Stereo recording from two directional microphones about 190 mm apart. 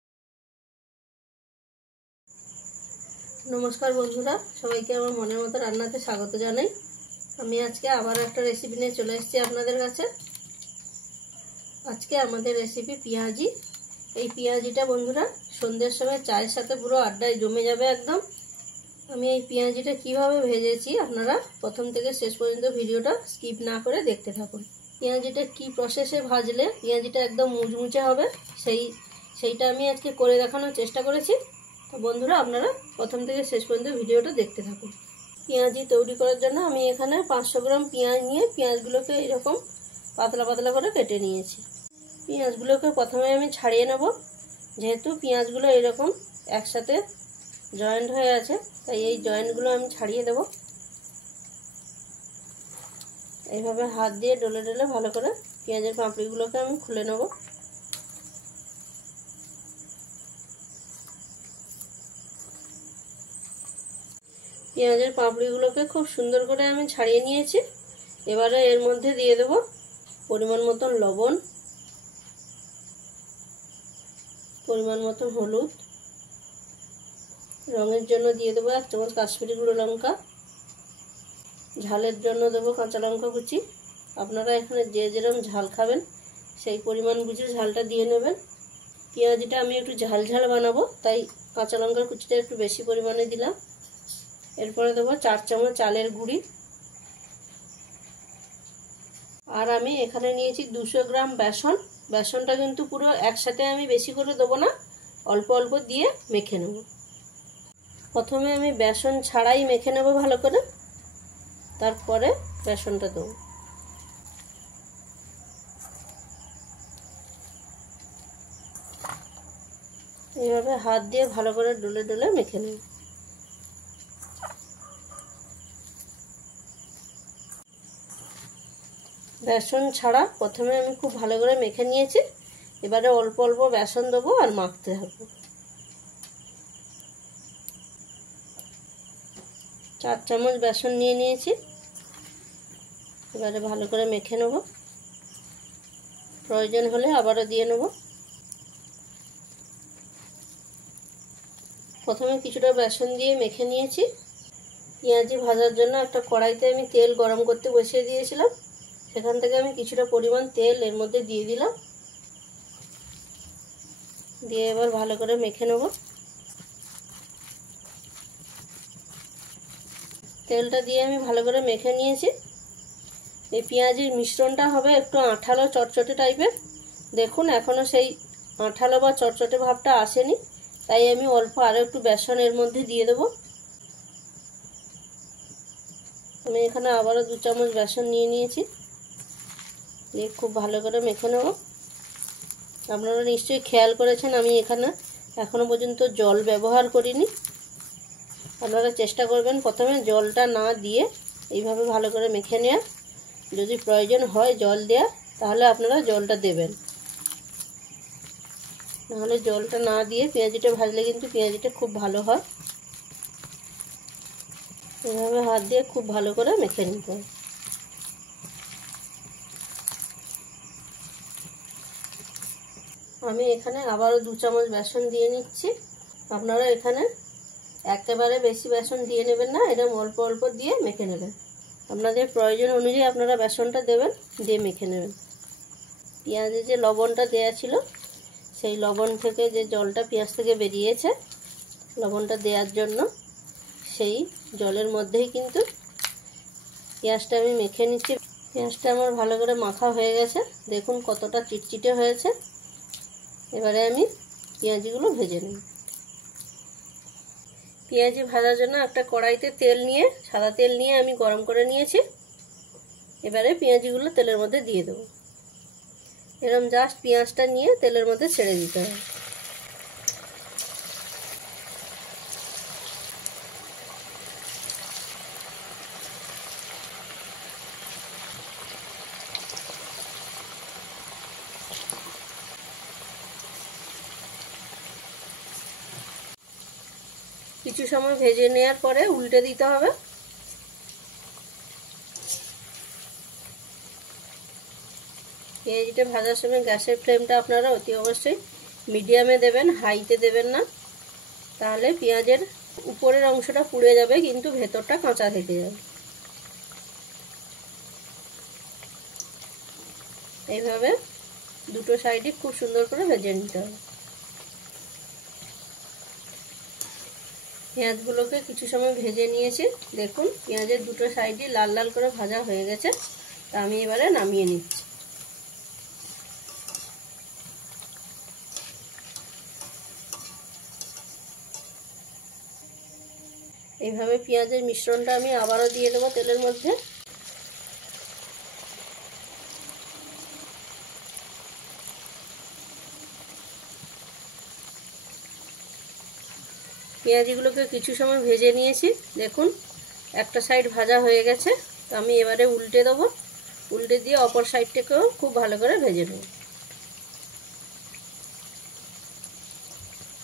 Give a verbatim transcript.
नमस्कार बंधुरा सबाइके आमार मनेर मतो रान्नाते स्वागत जानाई। आमी आजके आबार एकटा रेसिपि निये चले एसेछि आपनादेर काछे। आजके आमादेर रेसिपि पेঁয়াজি। এই পেঁয়াজিটা बंधुरा सन्ध्येर समय चायेर साथे पुरो आड्डाय जमे जाबे एकदम। आमी এই পেঁয়াজিটা किभाबे भेजेछि आपनारा प्रथम थेके शेष पर्यन्त भिडियोटा स्किप ना करे देखते थाकुन। পেঁয়াজিটা कि प्रसेसे भाजले পেঁয়াজিটা एकदम मुचमुचे होबे सेई सेइटा आमी आजके करे देखानोर चेष्टा करेछि। तो बंधुरा आपनारा प्रथम थेके शेष पर्यन्त भिडियोटा देखते थाकुन। পেঁয়াজি तैरि करार जन्य आमी एखाने पाँचशो ग्राम पेঁয়াজ निये पेঁয়াজगुलोके एरकम पातला पातला करे केटे नियेछि। पेঁয়াজগুলোকে প্রথমে আমি ছাড়িয়ে নেব, যেহেতু পেঁয়াজগুলো এরকম একসাথে জয়েন্ট হয়ে আছে তাই এই জয়েন্টগুলো আমি ছাড়িয়ে দেব। এইভাবে হাত দিয়ে ডলে ডলে ভালো করে পেঁয়াজের পাপড়িগুলোকে আমি খুলে নেব। পেঁয়াজের পাপড়িগুলোকে খুব সুন্দর করে আমি ছাড়িয়ে নিয়েছি। এবারে এর মধ্যে দিয়ে দেব পরিমাণ মতো লবণ, परिमाण मतो हलुद, रंगेर जन्य दिए देव एक चामच काश्मीरी गुड़ो लंका, झालेर जन्य देव काँचा लंका कुचि। आपनारा एखाने जे जेरकम झाल खाबेन सेई परिमाण बुझे झालटा दिए नेबेन। पेঁয়াজিটা आमी एकटु झाल झाल बानाबो ताई काँचा लंकार कुचिटा एकटु बेशी परिमाणे दिलाम। एरपरे देव चार चामच चालेर गुड़ी और आमी एखाने नियेछि दुशो ग्राम बेसन। बेसनटा किन्तु पुरो एकसाथे आमी बेशी करे देब ना, अल्प अल्प दिए मेखे नेब। प्रथमे आमी बेसन छाड़ाई मेखे नेब भालो करे, तारपरे बेसनटा देब। एइभाবে हाथ दिए भालो करे डले डले मेखे नेब। बेसन छाड़ा प्रथमे आमी खूब भालो करे मेखे निয়েছি। एबारे अल्प अल्प बेसन देब और माखते थाकबो। चार चामच बेसन निয়ে নিয়েছি। एबारे भालो करे मेखे नेब। प्रयोजन हले आबारो दिए नेब। प्रथमे किछुटा बेसन दिए मेखे নিয়েছি। পেঁয়াজি ভাজার জন্য একটা কড়াইতে আমি তেল গরম করতে বসিয়ে দিয়েছিলাম। সেখান থেকে আমি কিছুটা পরিমাণ তেল এর মধ্যে দিয়ে দিলাম। দিয়ে এবার ভালো করে মেখে নেব। তেলটা দিয়ে আমি ভালো করে মেখে নিয়েছি। এই পেঁয়াজির মিশ্রণটা হবে একটু আঠালো চটচটে টাইপের। দেখুন এখনো সেই আঠালো বা চটচটে ভাবটা আসেনি, তাই আমি অল্প আরো একটু বেসন এর মধ্যে দিয়ে দেব। আমি এখানে আবারও দু চামচ বেসন নিয়ে নিয়েছি, দিয়ে খুব ভালো করে মেখে নেব। আপনারা নিশ্চয়ই খেয়াল করেছেন আমি এখানে এখনো পর্যন্ত জল ব্যবহার করিনি। আপনারা চেষ্টা করবেন প্রথমে জলটা না দিয়ে এইভাবে ভালো করে মেখে নেওয়ার। যদি প্রয়োজন হয় জল দেওয়া তাহলে আপনারা জলটা দেবেন, নাহলে জলটা না দিয়ে পেঁয়াজিটা ভাজলে কিন্তু পেঁয়াজিটা খুব ভালো হয়। এভাবে হাত দিয়ে খুব ভালো করে মেখে নিতে হবে। আমি এখানে আবারও দু চামচ বেসন দিয়ে নিচ্ছি। আপনারা এখানে একেবারে বেশি বেসন দিয়ে নেবেন না, এরকম অল্প অল্প দিয়ে মেখে নেবেন। আপনাদের প্রয়োজন অনুযায়ী আপনারা বেসনটা দেবেন, দিয়ে মেখে নেবেন। পেঁয়াজে যে লবণটা দেয়া ছিল সেই লবণ থেকে যে জলটা পেঁয়াজ থেকে বেরিয়েছে লবণটা দেওয়ার জন্য, সেই জলের মধ্যেই কিন্তু পেঁয়াজটা আমি মেখে নিচ্ছি। পেঁয়াজটা আমার ভালো করে মাখা হয়ে গেছে, দেখুন কতটা চিটচিটে হয়েছে। এবারে আমি পেঁয়াজিগুলো ভেজে নিই। পেঁয়াজি ভাজার জন্য একটা কড়াইতে তেল নিয়ে সাদা তেল নিয়ে আমি গরম করে নিয়েছি। এবারে পেঁয়াজিগুলো তেলের মধ্যে দিয়ে দেবো। এরকম জাস্ট পেঁয়াজটা নিয়ে তেলের মধ্যে ছেড়ে দিতে হবে। কিছু সময় ভেজে নেওয়ার পরে উল্টে দিতে হবে। পেঁয়াজিটা ভাজার সময় গ্যাসের ফ্লেমটা আপনারা অতি অবশ্যই মিডিয়ামে দেবেন, হাইতে দেবেন না, তাহলে পেঁয়াজের উপরের অংশটা পুড়ে যাবে কিন্তু ভেতরটা কাঁচা থেকে যাবে। এইভাবে দুটো সাইডে খুব সুন্দর করে ভেজে নিতে হবে। পেঁয়াজগুলোকে কিছু সময় ভেজে নিয়েছি, দেখুন পেঁয়াজের দুটো সাইডই লাল লাল করে ভাজা হয়ে গেছে। তা আমি এবারে নামিয়ে নিচ্ছি। এইভাবে পেঁয়াজের মিশ্রণটা আমি আবারও দিয়ে দেবো তেলের মধ্যে। পেঁয়াজিগুলোকে কিছু সময় ভেজে নিয়েছি, দেখুন একটা সাইড ভাজা হয়ে গেছে। তো আমি এবারে উল্টে দেবো, উল্টে দিয়ে অপর সাইডটাকেও খুব ভালো করে ভেজে নেব।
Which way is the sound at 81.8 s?
35° right (ahead or behind).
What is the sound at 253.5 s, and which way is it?
Speech, 25° right (ahead or behind).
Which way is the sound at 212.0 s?
30° right (ahead or behind).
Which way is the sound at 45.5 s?
30° right (ahead or behind).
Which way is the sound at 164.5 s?
25° right (ahead or behind).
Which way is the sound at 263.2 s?
55° right (ahead or behind).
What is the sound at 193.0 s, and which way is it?
A woman's voice, 25° right (ahead or behind).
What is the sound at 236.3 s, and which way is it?
A woman's voice, 25° right (ahead or behind).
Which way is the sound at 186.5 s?
30° right (ahead or behind).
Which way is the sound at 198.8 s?
30° right (ahead or behind).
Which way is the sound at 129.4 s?
20° right (ahead or behind).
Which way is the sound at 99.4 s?
35° right (ahead or behind).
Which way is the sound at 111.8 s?
25° right (ahead or behind).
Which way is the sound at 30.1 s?
25° right (ahead or behind).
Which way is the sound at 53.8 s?
30° right (ahead or behind).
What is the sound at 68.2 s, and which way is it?
Speech, 30° right (ahead or behind).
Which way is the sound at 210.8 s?
Centre (ahead or behind).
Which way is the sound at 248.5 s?
25° right (ahead or behind).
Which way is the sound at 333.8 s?
50° right (ahead or behind).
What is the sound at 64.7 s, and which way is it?
Speech, 30° right (ahead or behind).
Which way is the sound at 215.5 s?
30° right (ahead or behind).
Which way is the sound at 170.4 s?
25° right (ahead or behind).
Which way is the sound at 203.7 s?
30° right (ahead or behind).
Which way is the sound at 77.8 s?
35° right (ahead or behind).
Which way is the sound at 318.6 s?
45° right (ahead or behind).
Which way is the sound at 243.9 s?
25° right (ahead or behind).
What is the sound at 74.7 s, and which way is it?
Speech, 35° right (ahead or behind).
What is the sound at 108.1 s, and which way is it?
A woman's voice, 25° right (ahead or behind).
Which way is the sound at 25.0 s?
25° right (ahead or behind).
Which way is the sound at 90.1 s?
40° right (ahead or behind).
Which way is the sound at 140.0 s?
25° right (ahead or behind).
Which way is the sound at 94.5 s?
40° right (ahead or behind).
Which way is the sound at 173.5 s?
25° right (ahead or behind).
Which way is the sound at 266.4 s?
55° right (ahead or behind).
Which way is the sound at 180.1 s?
25° right (ahead or behind).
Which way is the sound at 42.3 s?
30° right (ahead or behind).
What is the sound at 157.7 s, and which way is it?
Speech, 15° right (ahead or behind).